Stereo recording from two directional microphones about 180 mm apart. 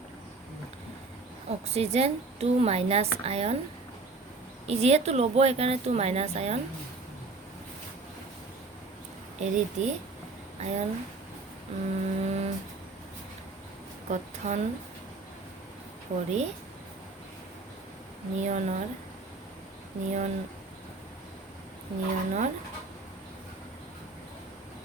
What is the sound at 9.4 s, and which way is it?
A woman's voice, 40° right (ahead or behind).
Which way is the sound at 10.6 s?
35° right (ahead or behind).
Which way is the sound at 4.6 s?
35° right (ahead or behind).